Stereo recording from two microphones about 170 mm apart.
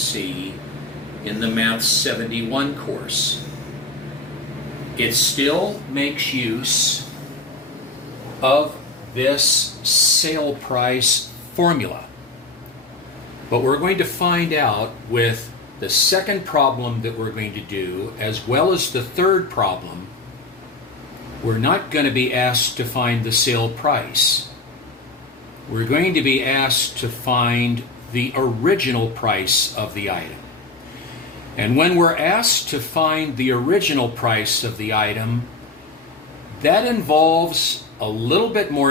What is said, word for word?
see in the Math seventy-one course. It still makes use of this sale price formula. But we're going to find out with the second problem that we're going to do, as well as the third problem, we're not going to be asked to find the sale price. We're going to be asked to find the original price of the item. And when we're asked to find the original price of the item, that involves a little bit more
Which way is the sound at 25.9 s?
60° left (ahead or behind).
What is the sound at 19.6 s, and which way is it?
Speech, 60° left (ahead or behind).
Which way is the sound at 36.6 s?
60° left (ahead or behind).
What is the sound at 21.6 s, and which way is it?
Speech, 60° left (ahead or behind).